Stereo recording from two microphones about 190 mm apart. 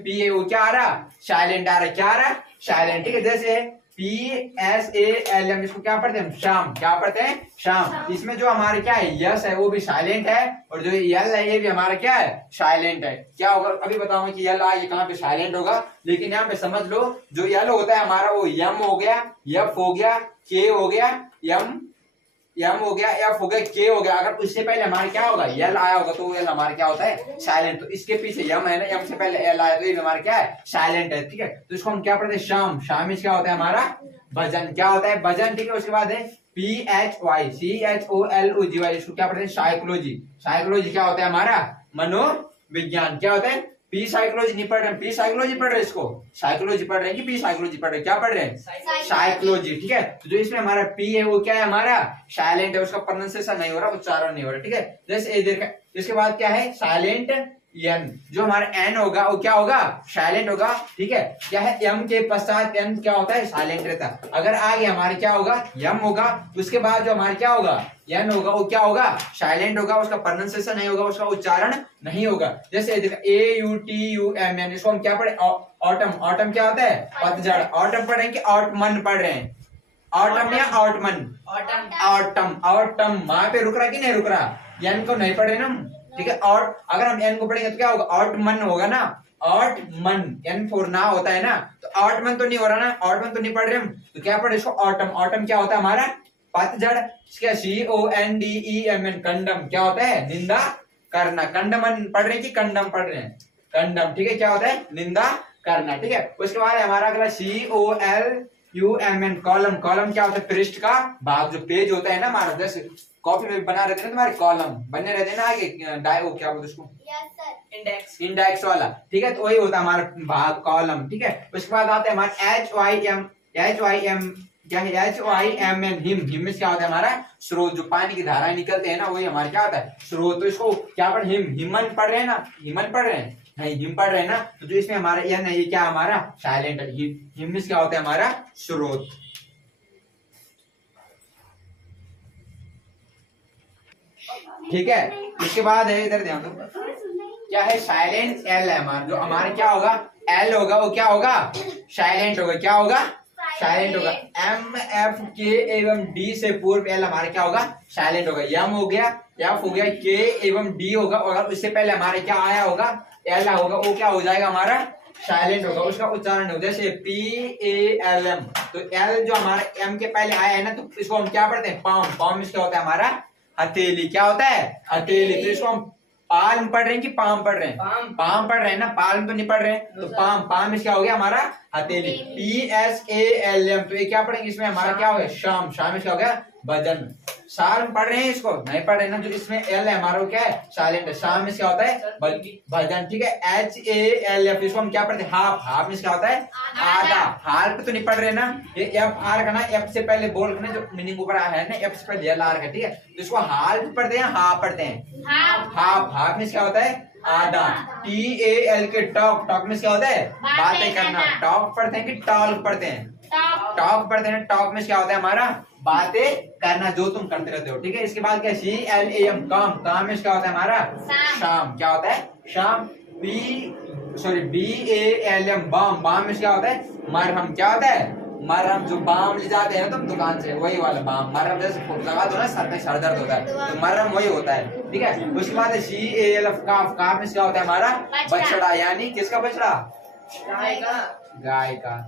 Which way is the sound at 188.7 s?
5° right (ahead or behind).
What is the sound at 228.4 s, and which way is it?
Speech, 15° left (ahead or behind).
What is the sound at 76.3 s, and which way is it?
Speech, centre (ahead or behind).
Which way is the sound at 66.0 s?
Centre (ahead or behind).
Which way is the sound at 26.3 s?
15° left (ahead or behind).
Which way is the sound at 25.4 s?
Centre (ahead or behind).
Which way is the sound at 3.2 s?
Centre (ahead or behind).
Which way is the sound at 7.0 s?
15° left (ahead or behind).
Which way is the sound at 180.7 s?
Centre (ahead or behind).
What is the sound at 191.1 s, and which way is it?
Speech, centre (ahead or behind).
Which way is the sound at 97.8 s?
Centre (ahead or behind).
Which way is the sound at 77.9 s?
Centre (ahead or behind).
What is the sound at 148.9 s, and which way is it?
Speech, 20° left (ahead or behind).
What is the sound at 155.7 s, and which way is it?
Speech, centre (ahead or behind).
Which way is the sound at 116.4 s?
15° left (ahead or behind).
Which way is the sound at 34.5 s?
15° left (ahead or behind).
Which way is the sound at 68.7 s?
Centre (ahead or behind).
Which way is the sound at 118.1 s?
15° left (ahead or behind).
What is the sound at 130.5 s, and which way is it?
Speech, centre (ahead or behind).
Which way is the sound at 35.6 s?
Centre (ahead or behind).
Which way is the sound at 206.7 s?
Centre (ahead or behind).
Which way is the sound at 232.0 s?
15° left (ahead or behind).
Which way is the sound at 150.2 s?
Centre (ahead or behind).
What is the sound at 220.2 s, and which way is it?
A man's voice, centre (ahead or behind).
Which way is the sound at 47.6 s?
15° left (ahead or behind).